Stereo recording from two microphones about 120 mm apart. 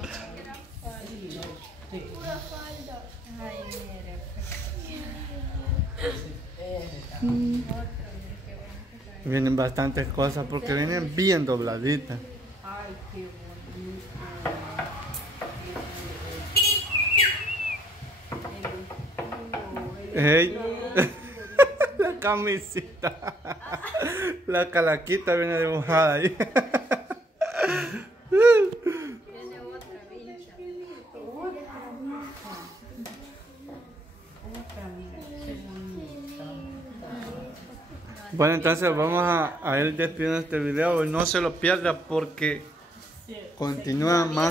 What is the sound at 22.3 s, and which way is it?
Speech, 20° right (ahead or behind).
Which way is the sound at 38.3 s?
25° right (ahead or behind).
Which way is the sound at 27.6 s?
5° right (ahead or behind).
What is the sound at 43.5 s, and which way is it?
Speech, 30° left (ahead or behind).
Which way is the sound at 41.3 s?
5° left (ahead or behind).